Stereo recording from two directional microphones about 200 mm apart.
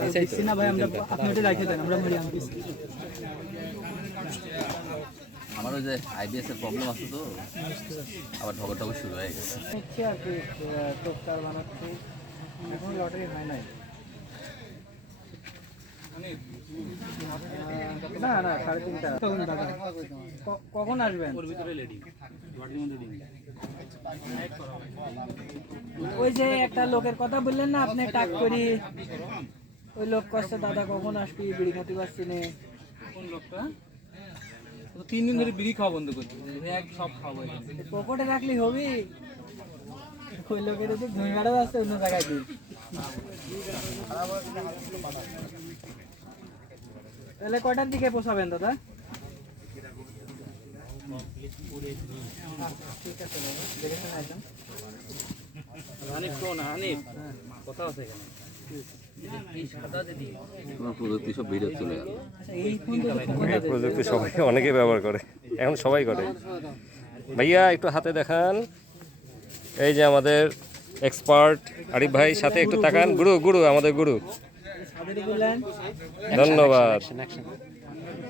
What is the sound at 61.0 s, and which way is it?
Speech, 5° left (ahead or behind).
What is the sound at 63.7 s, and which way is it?
Speech, 5° left (ahead or behind).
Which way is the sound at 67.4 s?
5° left (ahead or behind).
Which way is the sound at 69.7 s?
Centre (ahead or behind).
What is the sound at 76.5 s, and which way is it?
Speech, centre (ahead or behind).